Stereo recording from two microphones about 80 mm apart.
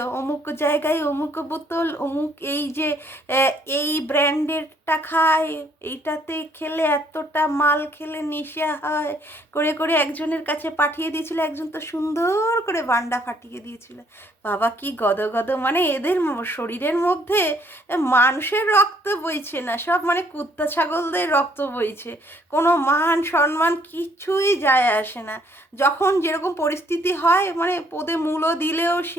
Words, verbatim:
অমুক জায়গায় অমুক বোতল, অমুক এই যে এই ব্র্যান্ডেরটা খায়, এইটাতে খেলে এতটা মাল খেলে নেশা হয় করে করে একজনের কাছে পাঠিয়ে দিয়েছিল। একজন তো সুন্দর করে বান্ডা ফাটিয়ে দিয়েছিল। বাবা কি গদগদ, মানে এদের শরীরের মধ্যে মানুষের রক্ত বইছে না, সব মানে কুত্তা ছাগলদের রক্ত বইছে। কোনো মান সম্মান কিছুই যায় আসে না। যখন যেরকম পরিস্থিতি হয়, মানে পদে মূল্য দিলেও সে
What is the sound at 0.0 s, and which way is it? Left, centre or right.
Speech, left.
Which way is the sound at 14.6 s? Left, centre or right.
Left.